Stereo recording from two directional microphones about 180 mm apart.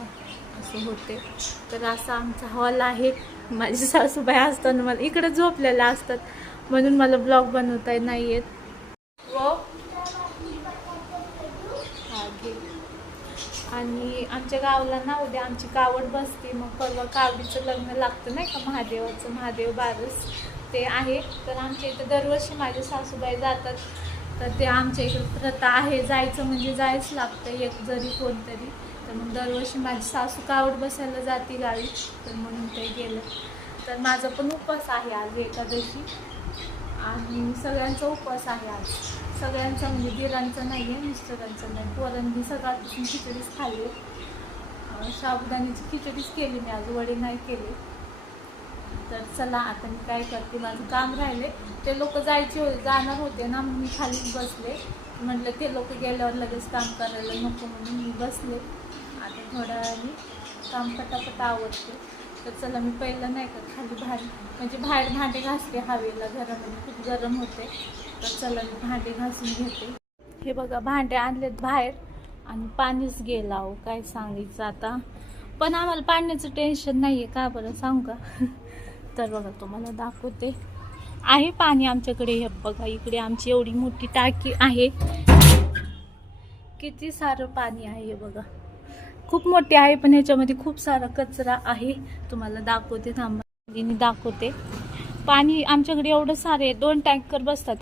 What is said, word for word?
असं होते. तर असा आमचा हॉल आहे. माझी सासूबाई असताना मला इकडे झोपलेल्या असतात म्हणून मला ब्लॉग बनवता नाही येत. व आणि आमच्या गावाला ना उद्या आमची कावड बसते. मग परवा कावडीचं लग्न लागतं नाही का, महादेवाचं, महादेव बारस ते आहे. तर आमच्या इथं दरवर्षी माझे सासूबाई जातात. तर ते आमच्या इकडे प्रथा आहे, जायचं म्हणजे जायच लागतं एक जरी कोणतरी. तर मग दरवर्षी माझी सासू कावड बसायला जाते गावी, तर म्हणून ते गेलं. तर माझा पण उपवास आहे आज एकादशी आणि सगळ्यांचा उपवास आहे आज. सगळ्यांचा म्हणजे दिरांचा नाही आहे, मिस्टरांचा नाही. पोरांनी सकाळपासून खिचडीच खाल्ली, साबुदाण्याची खिचडीच केली मी आज, वडे नाही केले. तर चला आता मी काय करते, माझं काम राहिले. ते लोक जायचे होते जाणार होते ना, मी खालीच बसले. म्हटलं ते लोक गेल्यावर लगेच काम करायला नको म्हणून मी बसले. आता थोड्या वेळाने काम पटापट आवडते. तर चला मी पहिलं नाही का खाली बाहेर म्हणजे बाहेर भांडे घासले हवेला, घरामध्ये खूप गरम होते. तर चला मी भांडे घासून घेते. हे बघा भांडे आणलेत बाहेर आणि पाणीच गेलं अहो, काय सांगायचं आता. पण आम्हाला पाण्याचं टेन्शन नाही आहे का बरं सांगू का. तर बघा तुम्हाला दाखवते, आहे पाणी आमच्याकडे. हे बघा इकडे आमची एवढी मोठी टाकी आहे, किती सारं पाणी आहे. हे बघा खूप मोठी आहे, पण ह्याच्यामध्ये खूप सारा कचरा आहे. तुम्हाला दाखवते, थांबा दाखवते. पाणी आमच्याकडे एवढं सारे दोन टँकर बसतात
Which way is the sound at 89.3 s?
15° left (ahead or behind).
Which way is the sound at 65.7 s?
10° left (ahead or behind).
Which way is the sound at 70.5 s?
Centre (ahead or behind).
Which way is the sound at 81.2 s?
10° left (ahead or behind).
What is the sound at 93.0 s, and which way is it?
A woman's voice, 5° right (ahead or behind).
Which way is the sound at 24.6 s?
5° left (ahead or behind).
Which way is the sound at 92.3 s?
10° left (ahead or behind).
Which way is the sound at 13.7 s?
5° left (ahead or behind).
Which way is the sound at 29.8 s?
5° left (ahead or behind).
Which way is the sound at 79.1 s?
5° left (ahead or behind).